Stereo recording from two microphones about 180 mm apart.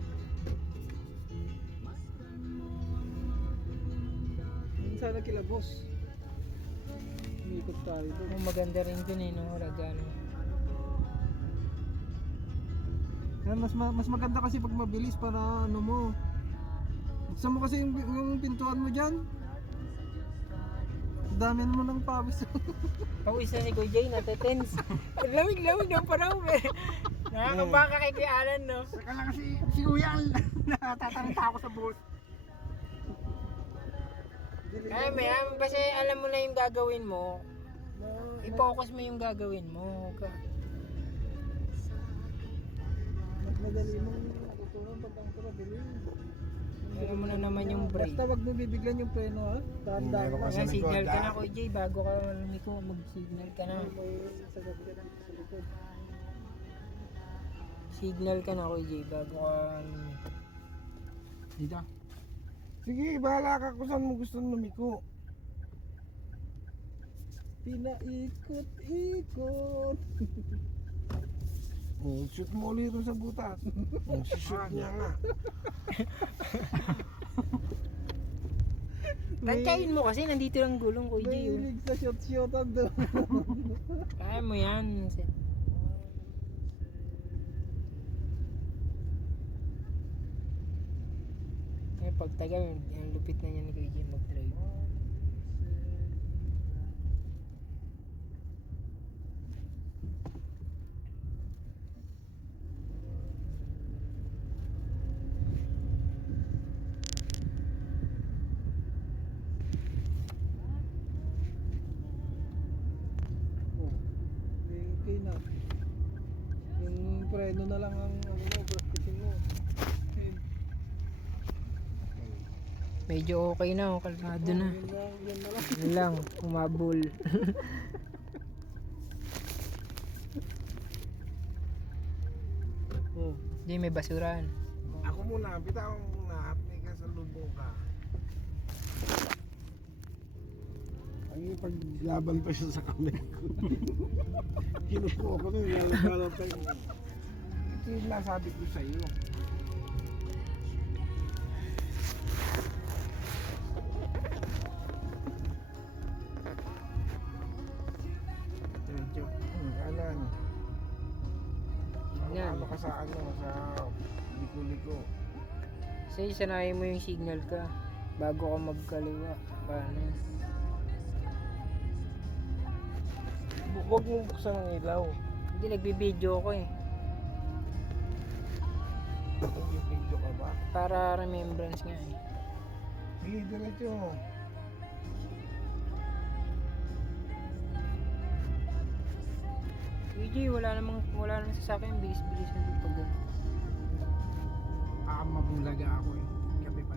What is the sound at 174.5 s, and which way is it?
Speech, 25° right (ahead or behind).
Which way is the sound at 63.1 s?
20° right (ahead or behind).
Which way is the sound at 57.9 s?
30° left (ahead or behind).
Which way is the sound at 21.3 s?
15° right (ahead or behind).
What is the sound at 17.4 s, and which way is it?
Speech, 25° right (ahead or behind).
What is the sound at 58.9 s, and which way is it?
Speech, 40° left (ahead or behind).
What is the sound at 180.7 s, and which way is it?
Speech, 5° left (ahead or behind).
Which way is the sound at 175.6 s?
5° left (ahead or behind).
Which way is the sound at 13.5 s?
35° right (ahead or behind).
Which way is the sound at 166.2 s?
5° left (ahead or behind).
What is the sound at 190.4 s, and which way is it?
Speech, 5° left (ahead or behind).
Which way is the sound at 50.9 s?
40° left (ahead or behind).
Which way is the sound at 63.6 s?
25° right (ahead or behind).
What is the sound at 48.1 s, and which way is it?
Speech, 45° right (ahead or behind).